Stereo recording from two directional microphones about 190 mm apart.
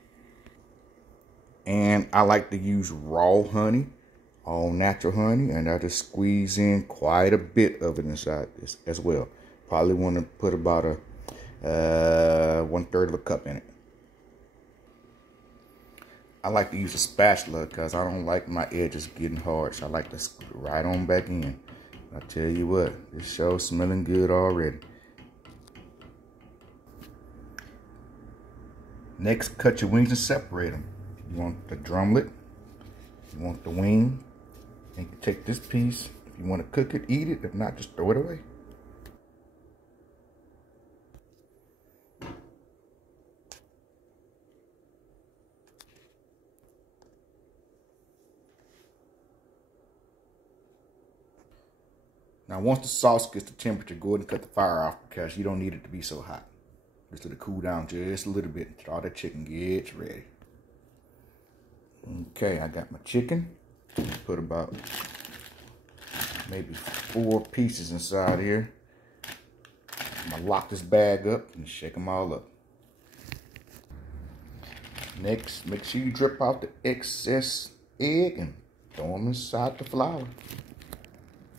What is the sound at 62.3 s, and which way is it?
Speech, 25° left (ahead or behind).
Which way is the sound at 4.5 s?
20° left (ahead or behind).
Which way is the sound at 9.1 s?
10° left (ahead or behind).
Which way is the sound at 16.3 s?
20° left (ahead or behind).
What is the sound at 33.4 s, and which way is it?
Speech, 10° left (ahead or behind).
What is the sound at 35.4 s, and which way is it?
Speech, 10° left (ahead or behind).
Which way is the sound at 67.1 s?
10° left (ahead or behind).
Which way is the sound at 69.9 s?
10° left (ahead or behind).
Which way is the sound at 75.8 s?
20° left (ahead or behind).